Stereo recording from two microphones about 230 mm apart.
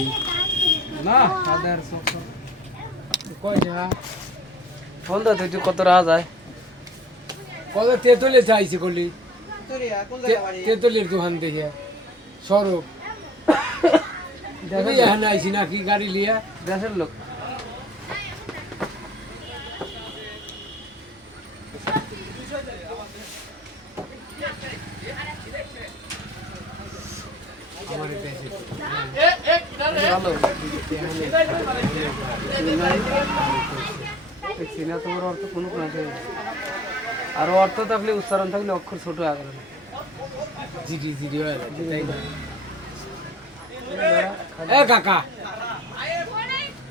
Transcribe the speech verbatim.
না আদার সব কই যা বন্ধা তুই কত রাজ যায় কত তেতুলে চাইছি বলি তেতুলের দোকান দেখে সরব দেখি এখানে আইছি নাকি গাড়ি লিয়া দেশের লোক তোমার অর্থ কোনো আর অর্থ থাকলে উচ্চারণ থাকলে অক্ষর ছোট আগে জিডি জিডি হয়ে যাচ্ছে তাই না? এ কাকা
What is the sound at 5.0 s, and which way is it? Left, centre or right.
Speech, centre.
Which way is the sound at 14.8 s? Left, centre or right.
Centre.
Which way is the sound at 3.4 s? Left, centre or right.
Centre.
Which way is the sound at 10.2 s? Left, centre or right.
Right.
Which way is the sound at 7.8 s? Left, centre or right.
Right.